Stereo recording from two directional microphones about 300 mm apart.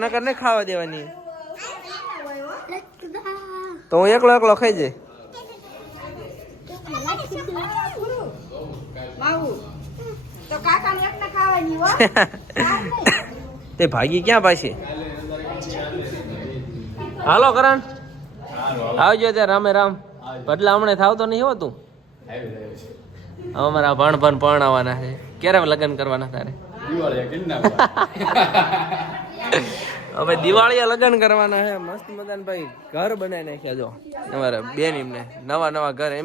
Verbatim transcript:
નકર ને ખાવા દેવાની તો હું એકલો એકલો ખાઈ જાય. તે ભાગી ક્યાં પાછી? હાલો કરણ આવજો ત્યાં રામે રામ. બદલા હમણાં થાવ તો નહીં હોતું. અમારા ભણ ભણ પણ આવવાના છે. ક્યારે લગ્ન કરવાના તારે? હવે દિવાળીએ લગ્ન કરવાના છે. મસ્ત મજાના ભાઈ ઘર બનાવી નાખ્યા જો અમારે બેન એમને નવા નવા ઘર.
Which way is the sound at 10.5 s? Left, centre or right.
Left.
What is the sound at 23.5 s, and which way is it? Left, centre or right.
A man's voice, centre.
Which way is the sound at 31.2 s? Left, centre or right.
Left.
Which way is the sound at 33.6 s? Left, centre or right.
Left.